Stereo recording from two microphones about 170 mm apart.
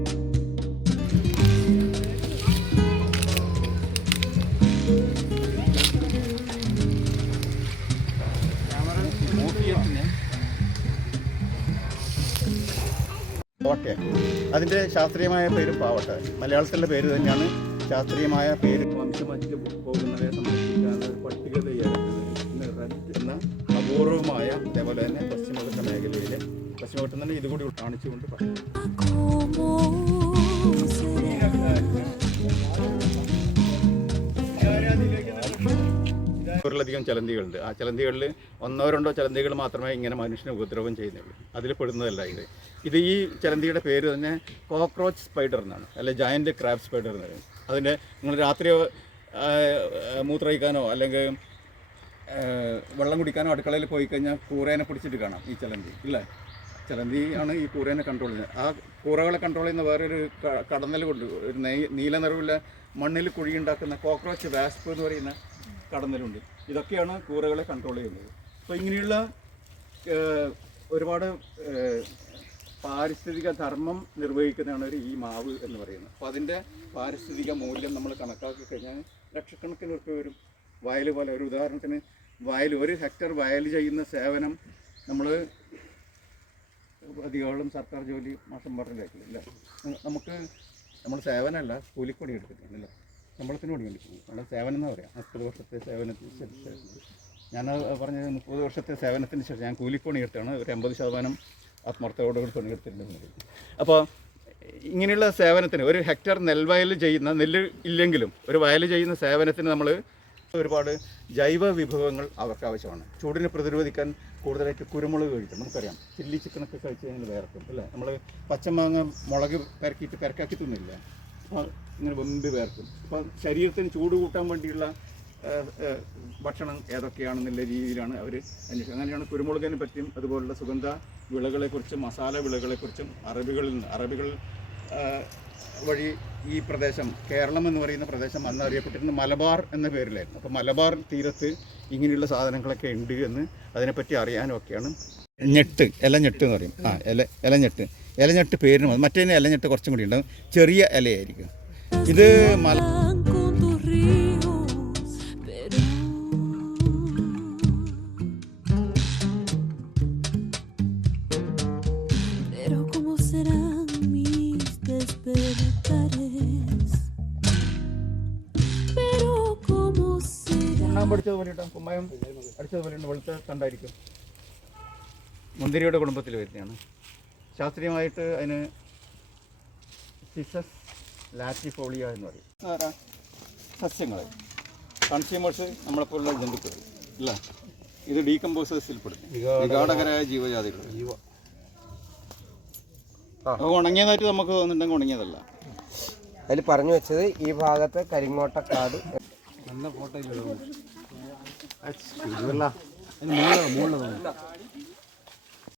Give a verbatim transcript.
Okay, അതിൻ്റെ ശാസ്ത്രീയമായ പേര് പാവട്ടെ. മലയാളത്തിൻ്റെ പേര് തന്നെയാണ് ശാസ്ത്രീയമായ പേര്. വംശമറ്റ് പോകുന്നവരെ സംരക്ഷിക്കാനുള്ള പട്ടിക തയ്യാറാക്കുന്നത് റെഡ് എന്ന അപൂർവമായ, അതേപോലെ തന്നെ പശ്ചിമഘട്ട മേഖലയിലെ പശ്ചിമഘട്ടം തന്നെ ഇതുകൂടി കാണിച്ചുകൊണ്ട് പറയും. ിലധികം ചലന്തികളുണ്ട്. ആ ചലന്തികളിൽ ഒന്നോ രണ്ടോ ചലന്തികൾ മാത്രമേ ഇങ്ങനെ മനുഷ്യനെ ഉപദ്രവം ചെയ്യുന്നുള്ളൂ. അതിൽ പെടുന്നതല്ല ഇത്. ഇത് ഈ ചലന്തിയുടെ പേര് തന്നെ കോക്രോച്ച് സ്പൈഡർ എന്നാണ്, അല്ലെ ജയൻറ്റ് ക്രാബ് സ്പൈഡർ എന്ന് പറയും. അതിൻ്റെ നിങ്ങൾ രാത്രി മൂത്രയിക്കാനോ അല്ലെങ്കിൽ വെള്ളം കുടിക്കാനോ അടുക്കളയിൽ പോയി കഴിഞ്ഞാൽ കൂറേനെ പിടിച്ചിട്ട് കാണാം ഈ ചലന്തി, ഇല്ലേ? ചലന്തി ആണ് ഈ കൂറേനെ കൺട്രോൾ ചെയ്യുന്നത്. ആ കൂറകളെ കൺട്രോൾ ചെയ്യുന്ന വേറൊരു കടന്നൽ കൊണ്ട് ഒരു നീല നിറവുള്ള മണ്ണിൽ കുഴിയുണ്ടാക്കുന്ന കോക്രോച്ച് വാസ്പ് എന്ന് പറയുന്ന കടന്നലുണ്ട്. ഇതൊക്കെയാണ് കൂറകളെ കൺട്രോൾ ചെയ്യുന്നത്. അപ്പോൾ ഇങ്ങനെയുള്ള ഒരുപാട് പാരിസ്ഥിതിക ധർമ്മം നിർവഹിക്കുന്നതാണ് ഒരു ഈ മാവ് എന്ന് പറയുന്നത്. അപ്പോൾ അതിൻ്റെ പാരിസ്ഥിതിക മൂല്യം നമ്മൾ കണക്കാക്കി കഴിഞ്ഞാൽ ലക്ഷക്കണക്കിന് ഉറുപ്പിക വരും. വയൽ പോലെ ഒരു ഉദാഹരണത്തിന് വയൽ ഒരു ഹെക്ടർ വയൽ ചെയ്യുന്ന സേവനം നമ്മൾ അധികം സർക്കാർ ജോലി മാസം പറഞ്ഞില്ല. നമുക്ക് നമ്മൾ സേവനമല്ല കൂലിക്കൊടി എടുത്തിട്ടില്ല, ശമ്പളത്തിന് കൂടി എടുക്കുന്നു. നമ്മുടെ സേവനം എന്ന് പറയാം. മുപ്പത് വർഷത്തെ സേവനത്തിന് ശേഷം ഞാൻ പറഞ്ഞത് മുപ്പത് വർഷത്തെ സേവനത്തിന് ശേഷം ഞാൻ കൂലിപ്പണി എടുത്താണ് ഒരു എൺപത് ശതമാനം ആത്മാർത്ഥതയോടുകൂടി പണിയെടുത്തിട്ടുണ്ടെന്ന് പറയും. അപ്പോൾ ഇങ്ങനെയുള്ള സേവനത്തിന് ഒരു ഹെക്ടർ നെൽവയൽ ചെയ്യുന്ന നെല്ല് ഇല്ലെങ്കിലും ഒരു വയൽ ചെയ്യുന്ന സേവനത്തിന് നമ്മൾ ഒരുപാട് ജൈവ വിഭവങ്ങൾ അവർക്ക് ആവശ്യമാണ്. ചൂടിനെ പ്രതിരോധിക്കാൻ കൂടുതലായിട്ട് കുരുമുളക് കഴിക്കും. നമുക്കറിയാം ചില്ലി ചിക്കനൊക്കെ കഴിച്ച് കഴിഞ്ഞാൽ വേർക്കും, അല്ലേ? നമ്മൾ പച്ചമാങ്ങ മുളക് പെരക്കിയിട്ട് പെരക്കാക്കി തിന്നില്ല, അപ്പോൾ ഇങ്ങനെ വെമ്പി വേർക്കും. അപ്പോൾ ശരീരത്തിന് ചൂട് കൂട്ടാൻ വേണ്ടിയുള്ള ഭക്ഷണം ഏതൊക്കെയാണെന്നുള്ള രീതിയിലാണ് അവർ അന്വേഷിക്കുന്നത്. അങ്ങനെയാണ് കുരുമുളകിനെ പറ്റിയും അതുപോലുള്ള സുഗന്ധ വിളകളെക്കുറിച്ചും മസാല വിളകളെക്കുറിച്ചും അറബികളിൽ നിന്ന് അറബികൾ വഴി ഈ പ്രദേശം കേരളം എന്ന് പറയുന്ന പ്രദേശം അന്ന് അറിയപ്പെട്ടിരുന്ന മലബാർ എന്ന പേരിലായിരുന്നു. അപ്പോൾ മലബാർ തീരത്ത് ഇങ്ങനെയുള്ള സാധനങ്ങളൊക്കെ ഉണ്ട് എന്ന് അതിനെപ്പറ്റി അറിയാനും ഒക്കെയാണ്. ഞെട്ട് ഇലഞ്ഞെട്ട് എന്ന് പറയും. ആ ഇല ഇലഞ്ഞെട്ട് ഇലഞ്ഞെട്ട് പേരിന് മറ്റേ ഇലഞ്ഞെട്ട് കുറച്ചും കൂടി ഉണ്ടാകും, ചെറിയ ഇലയായിരിക്കും. ഇത് മല അടിച്ചത് പോലെ ഇട്ടാം, കുമ്മായം അടിച്ചതുപോലെ വെളുത്ത തണ്ടായിരിക്കും. മുന്തിരിയുടെ കുടുംബത്തിൽ വരുന്നതാണ്. ശാസ്ത്രീയമായിട്ട് അതിന് സിസസ് ലാറ്റിഫോളിയ എന്ന് പറയും. സസ്യങ്ങൾ കൺസ്യൂമേഴ്സ് നമ്മളെപ്പോലുള്ള ജന്തുക്കൾ ഇല്ല, ഇത് ഡീകമ്പോസേഴ്സിൽപ്പെടുന്നു. വിഘാടകരായ ജീവജാതികൾ. ഉണങ്ങിയതായിട്ട് നമുക്ക് തോന്നുന്നുണ്ടെങ്കിൽ ഉണങ്ങിയതല്ല. അതിൽ പറഞ്ഞു വെച്ചത് ഈ ഭാഗത്തെ കരിങ്ങോട്ടക്കാട് നല്ല ഫോട്ടോ ഇല്ല.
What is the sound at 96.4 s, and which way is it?
Speech, 65° left (ahead or behind).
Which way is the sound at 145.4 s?
55° right (ahead or behind).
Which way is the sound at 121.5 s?
50° right (ahead or behind).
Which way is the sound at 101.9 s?
35° left (ahead or behind).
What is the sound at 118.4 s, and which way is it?
Speech, 55° right (ahead or behind).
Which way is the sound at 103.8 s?
20° left (ahead or behind).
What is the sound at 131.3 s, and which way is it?
A man's voice, 35° left (ahead or behind).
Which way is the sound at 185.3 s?
35° left (ahead or behind).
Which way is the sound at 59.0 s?
90° right.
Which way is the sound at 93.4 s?
70° left (ahead or behind).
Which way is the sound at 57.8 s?
75° right (ahead or behind).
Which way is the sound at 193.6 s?
40° left (ahead or behind).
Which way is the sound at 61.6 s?
80° right.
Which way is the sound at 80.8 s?
50° left (ahead or behind).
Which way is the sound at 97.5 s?
50° left (ahead or behind).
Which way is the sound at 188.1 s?
35° left (ahead or behind).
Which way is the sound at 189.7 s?
35° left (ahead or behind).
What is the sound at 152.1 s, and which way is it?
Speech, 65° right (ahead or behind).